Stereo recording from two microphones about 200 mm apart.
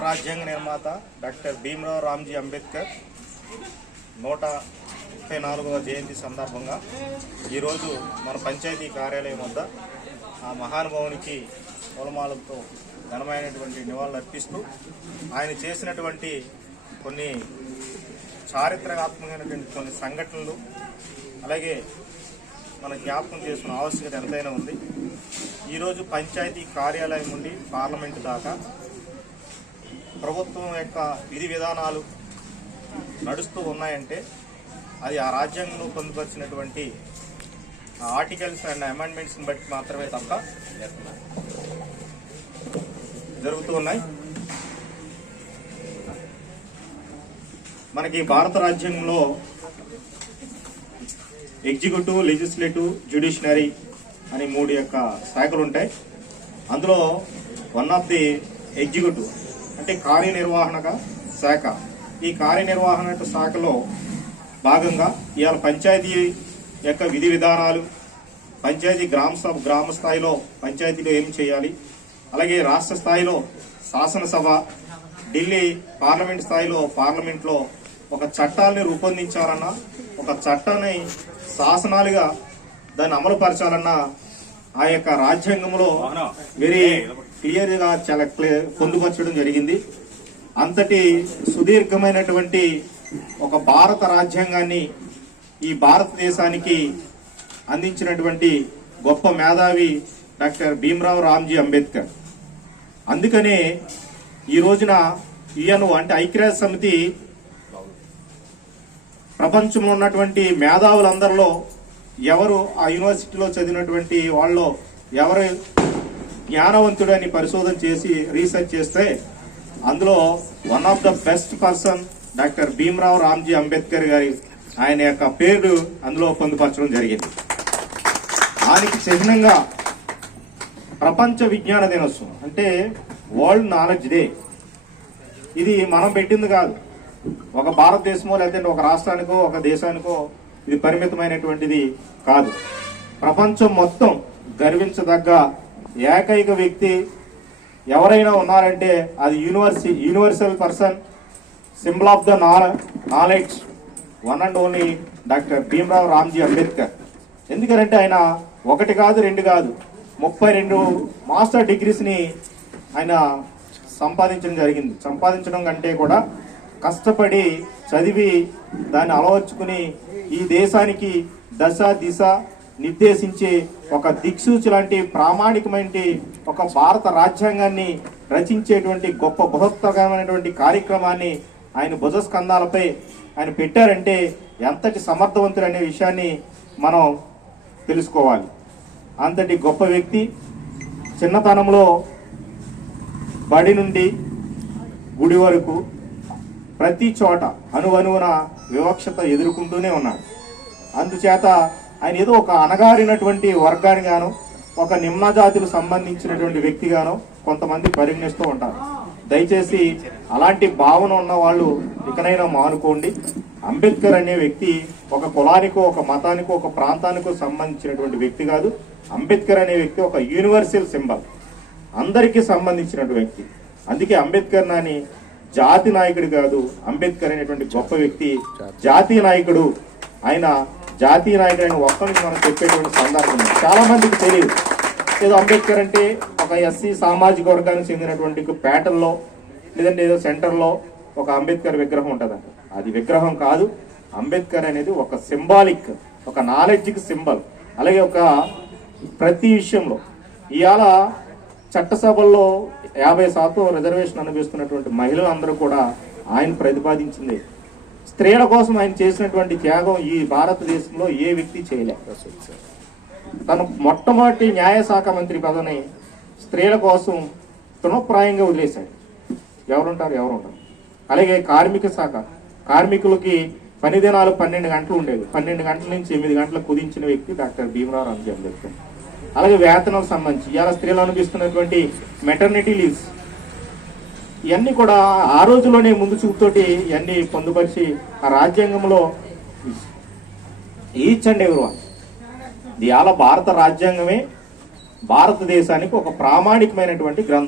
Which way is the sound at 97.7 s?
55° left (ahead or behind).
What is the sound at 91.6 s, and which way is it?
Speech, 55° left (ahead or behind).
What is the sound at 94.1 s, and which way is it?
Speech, 55° left (ahead or behind).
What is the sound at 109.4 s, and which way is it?
Speech, 60° left (ahead or behind).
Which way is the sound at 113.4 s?
60° left (ahead or behind).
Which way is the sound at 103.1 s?
60° left (ahead or behind).